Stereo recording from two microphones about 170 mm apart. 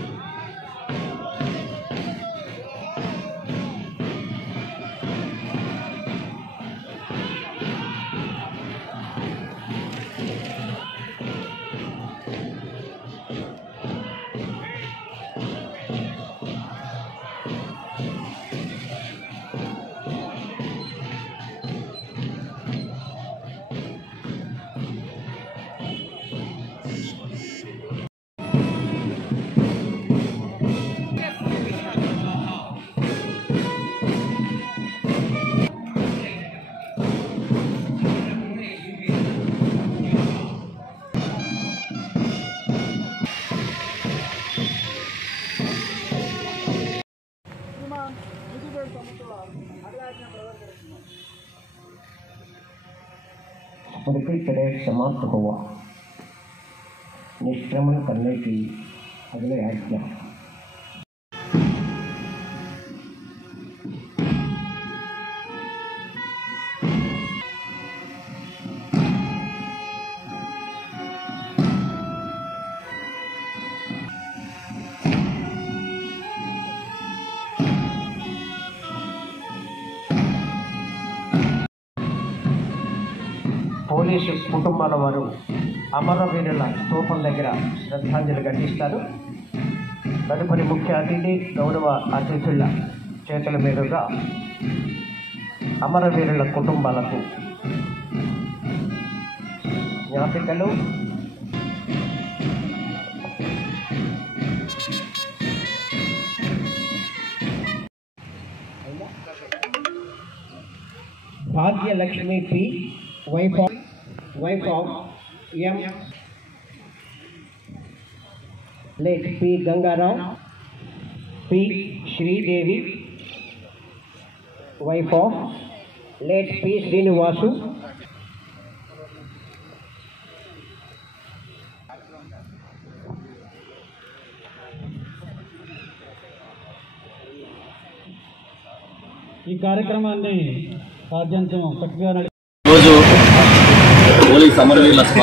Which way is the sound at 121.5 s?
45° right (ahead or behind).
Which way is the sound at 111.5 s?
45° right (ahead or behind).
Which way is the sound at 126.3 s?
35° right (ahead or behind).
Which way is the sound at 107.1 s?
60° left (ahead or behind).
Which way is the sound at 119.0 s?
30° right (ahead or behind).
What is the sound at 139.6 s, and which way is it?
A man's voice, 40° right (ahead or behind).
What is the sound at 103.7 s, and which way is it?
Music, 60° left (ahead or behind).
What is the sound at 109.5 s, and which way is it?
Music, 55° right (ahead or behind).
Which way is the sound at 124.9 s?
35° right (ahead or behind).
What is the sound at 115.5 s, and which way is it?
A man's voice, 45° right (ahead or behind).